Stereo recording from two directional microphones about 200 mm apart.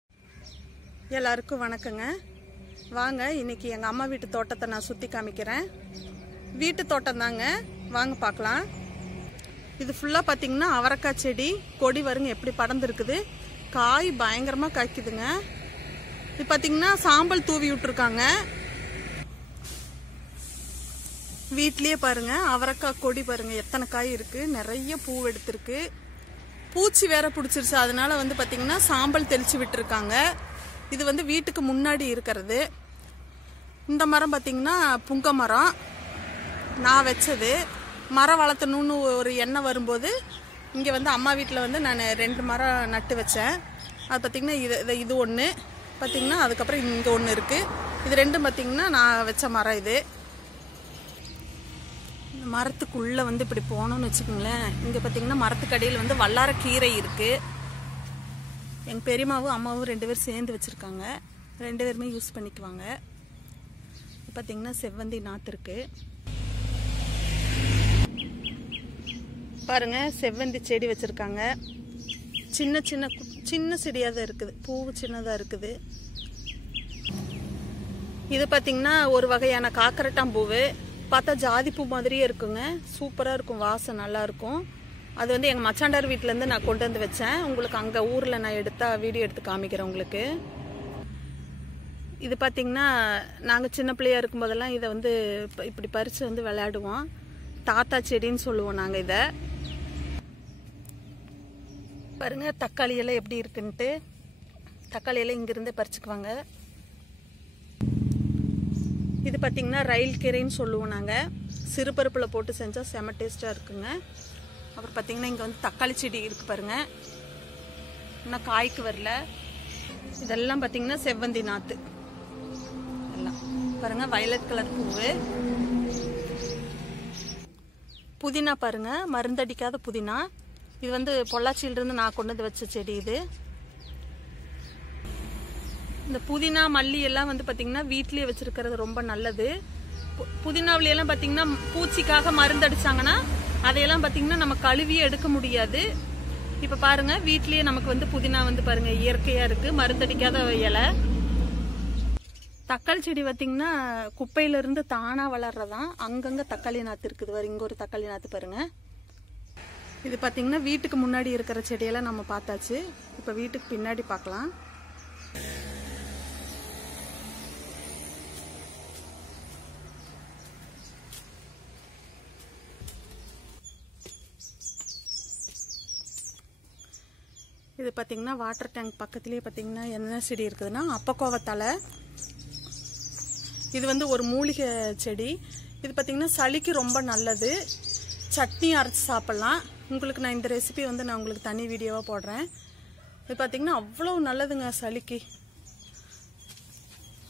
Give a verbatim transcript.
எல்லாருக்கும் வணக்கங்க. வாங்க இன்னைக்கு எங்க அம்மா வீட்டு தோட்டத்தை நான் சுத்தி காமிக்கிறேன். வீட்டு தோட்டம் தாங்க, வாங்க பார்க்கலாம். இது ஃபுல்லா பாத்தீங்கன்னா அவரைக்காய் செடி கொடி வருங்க, எப்படி படர்ந்துருக்குது. காய் பயங்கரமா காய்க்குதுங்க. இது பாத்தீங்கன்னா சாம்பல் தூவி விட்டுருக்காங்க. வீட்லயே பாருங்க அவரைக்காய் கொடி பாருங்க எத்தனை காய் இருக்கு, நிறைய பூ எடுத்திருக்கு. பூச்சி வேற பிடிச்சிருச்சு, அதனால வந்து பாத்தீங்கன்னா சாம்பல் தெளிச்சு விட்டுருக்காங்க. இது வந்து வீட்டுக்கு முன்னாடி இருக்கிறது. இந்த மரம் பாத்தீங்கன்னா புங்க மரம், நான் வச்சது. மரம் வளர்த்தணும்னு ஒரு எண்ணம் வரும்போது இங்கே வந்து அம்மா வீட்டில் வந்து நான் ரெண்டு மரம் நட்டு வச்சேன். அது பார்த்திங்கன்னா இது இது ஒன்று பார்த்திங்கன்னா, அதுக்கப்புறம் இங்கே ஒன்று இருக்குது. இது ரெண்டும் பார்த்திங்கன்னா நான் வச்ச மரம். இது இந்த மரத்துக்குள்ளே வந்து இப்படி போனோம்னு வச்சுக்கோங்களேன். இங்கே பார்த்திங்கன்னா மரத்துக்கடியில் வந்து வல்லாரக்கீரை இருக்குது. எங்கள் பெரியம்மாவும் அம்மாவும் ரெண்டு பேரும் சேர்ந்து வச்சுருக்காங்க, ரெண்டு பேருமே யூஸ் பண்ணிக்குவாங்க. பார்த்திங்கன்னா செவ்வந்தி நாற்று இருக்குது பாருங்க. செவ்வந்தி செடி வச்சுருக்காங்க. சின்ன சின்ன சின்ன செடியாக தான் இருக்குது, பூ சின்னதாக இருக்குது. இது பார்த்திங்கன்னா ஒரு வகையான காக்கரட்டாம்பூவு. பார்த்தா ஜாதி பூ மாதிரியே இருக்குங்க, சூப்பராக இருக்கும், வாசம் நல்லாயிருக்கும். அது வந்து எங்கள் மச்சாண்டார் வீட்டிலேருந்து நான் கொண்டு வந்து வச்சேன். உங்களுக்கு அங்கே ஊரில் நான் எடுத்தா வீடியோ எடுத்து காமிக்கிறேன் உங்களுக்கு. இது பார்த்திங்கன்னா நாங்கள் சின்ன பிள்ளையாக இருக்கும்போதெல்லாம் இதை வந்து இப்படி பறித்து வந்து விளையாடுவோம். தாத்தா செடின்னு சொல்லுவோம் நாங்கள் இதை. பாருங்க தக்காளி எல்லாம் எப்படி இருக்குன்ட்டு. தக்காளி எல்லாம் இங்கிருந்தே பறிச்சுக்குவாங்க. இது பார்த்திங்கன்னா ரயில் கீரைன்னு சொல்லுவோம் நாங்கள். சிறுபருப்பில் போட்டு செஞ்சால் செம டேஸ்ட்டாக இருக்குங்க. அப்புறம் பார்த்திங்கன்னா இங்கே வந்து தக்காளி செடி இருக்குது பாருங்க, இன்னும் காய்க்கு வரல. இதெல்லாம் பார்த்திங்கன்னா செவ்வந்தி நாற்று எல்லாம் பாருங்க, வயலட் கலர் பூவு. புதினா பாருங்க, மருந்தடிக்காத புதினா. இது வந்து பொள்ளாச்சியிலிருந்து நான் கொண்டு வந்து வச்ச செடி. இது இந்த புதினா மல்லி எல்லாம் வந்து பாத்தீங்கன்னா வீட்லயே வச்சிருக்கிறது ரொம்ப நல்லது. புதினாவில எல்லாம் பாத்தீங்கன்னா பூச்சிக்காக மருந்து அடிச்சாங்கன்னா அதையெல்லாம் பாத்தீங்கன்னா நம்ம கழுவியே எடுக்க முடியாது. இப்ப பாருங்க வீட்லயே நமக்கு வந்து புதினா வந்து பாருங்க இயற்கையா இருக்கு, மருந்தடிக்காத இலை. தக்காளி செடி பாத்தீங்கன்னா குப்பையில இருந்து தானா வளர்றதான். அங்கங்க தக்காளி நாத்து இருக்குது பாரு, இங்க ஒரு தக்காளி நாத்து பாருங்க. இது பாத்தீங்கன்னா வீட்டுக்கு முன்னாடி இருக்கிற செடியெல்லாம் நம்ம பார்த்தாச்சு. இப்ப வீட்டுக்கு பின்னாடி பார்க்கலாம். இது பாத்தீங்கன்னா வாட்டர் டேங்க் பக்கத்திலேயே பாத்தீங்கன்னா என்ன செடி இருக்குதுன்னா அப்பக்கோவத்தலை. இது வந்து ஒரு மூலிகை செடி. இது பாத்தீங்கன்னா சளிக்கு ரொம்ப நல்லது, சட்னி அரைச்சி சாப்பிடலாம். உங்களுக்கு நான் இந்த ரெசிபி வந்து நான் உங்களுக்கு தனி வீடியோவாக போடுறேன். இது பார்த்தீங்கன்னா அவ்வளோ நல்லதுங்க சளிக்கு.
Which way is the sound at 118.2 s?
Centre (ahead or behind).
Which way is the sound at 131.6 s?
5° right (ahead or behind).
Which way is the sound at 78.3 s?
Centre (ahead or behind).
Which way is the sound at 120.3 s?
Centre (ahead or behind).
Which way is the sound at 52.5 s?
Centre (ahead or behind).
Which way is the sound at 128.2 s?
5° right (ahead or behind).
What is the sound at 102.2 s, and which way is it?
Speech, centre (ahead or behind).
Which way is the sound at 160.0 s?
5° right (ahead or behind).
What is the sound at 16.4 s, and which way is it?
Speech, centre (ahead or behind).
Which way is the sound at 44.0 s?
Centre (ahead or behind).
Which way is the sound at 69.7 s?
5° right (ahead or behind).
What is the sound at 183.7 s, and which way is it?
Speech, centre (ahead or behind).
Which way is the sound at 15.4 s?
55° right (ahead or behind).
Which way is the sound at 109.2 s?
Centre (ahead or behind).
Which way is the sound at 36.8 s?
Centre (ahead or behind).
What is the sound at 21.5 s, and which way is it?
Speech, centre (ahead or behind).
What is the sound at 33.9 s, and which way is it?
Speech, 5° left (ahead or behind).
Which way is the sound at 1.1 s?
Centre (ahead or behind).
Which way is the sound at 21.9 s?
10° left (ahead or behind).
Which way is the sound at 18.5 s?
60° right (ahead or behind).